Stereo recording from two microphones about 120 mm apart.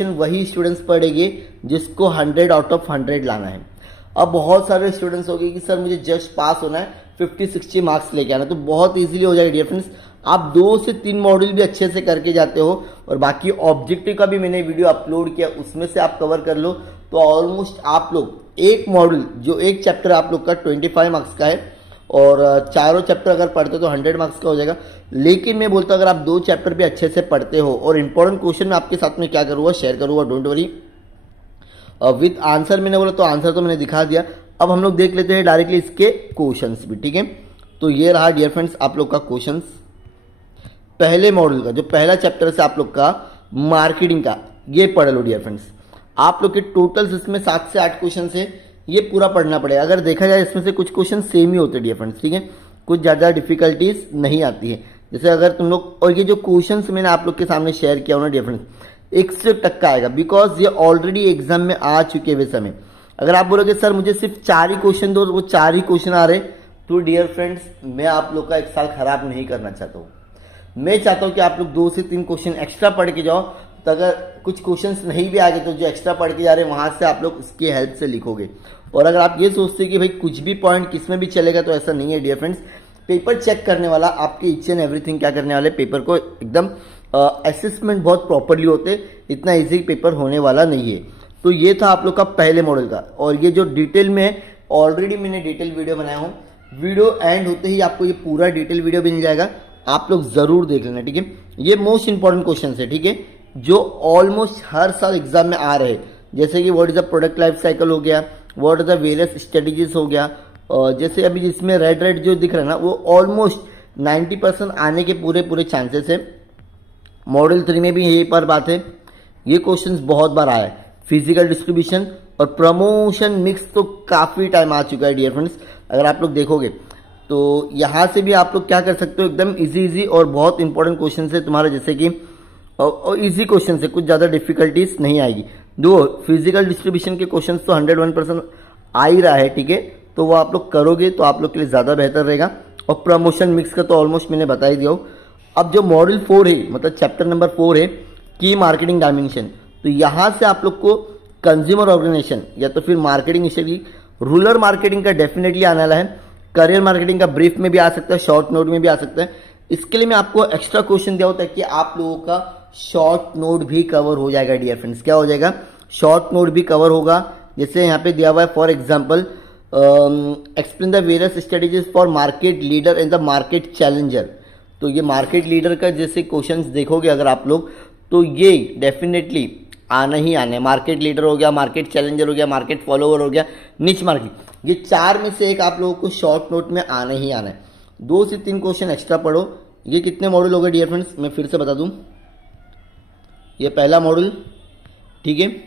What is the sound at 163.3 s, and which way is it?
A man's voice, 25° right (ahead or behind).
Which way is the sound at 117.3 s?
25° right (ahead or behind).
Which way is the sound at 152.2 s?
30° right (ahead or behind).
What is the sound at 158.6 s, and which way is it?
A man's voice, 40° right (ahead or behind).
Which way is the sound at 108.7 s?
25° right (ahead or behind).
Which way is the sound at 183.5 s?
10° right (ahead or behind).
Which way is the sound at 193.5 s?
50° right (ahead or behind).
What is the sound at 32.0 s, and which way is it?
Speech, 40° right (ahead or behind).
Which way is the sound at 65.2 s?
30° right (ahead or behind).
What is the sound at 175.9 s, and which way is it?
A man's voice, centre (ahead or behind).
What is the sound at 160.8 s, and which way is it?
A man's voice, 20° right (ahead or behind).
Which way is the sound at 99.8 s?
40° right (ahead or behind).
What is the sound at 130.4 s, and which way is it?
A man's voice, 20° right (ahead or behind).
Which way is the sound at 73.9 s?
30° right (ahead or behind).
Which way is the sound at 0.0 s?
25° right (ahead or behind).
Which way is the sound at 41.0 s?
35° right (ahead or behind).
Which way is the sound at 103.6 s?
15° right (ahead or behind).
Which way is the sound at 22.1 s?
40° right (ahead or behind).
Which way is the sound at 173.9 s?
30° right (ahead or behind).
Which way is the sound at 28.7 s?
35° right (ahead or behind).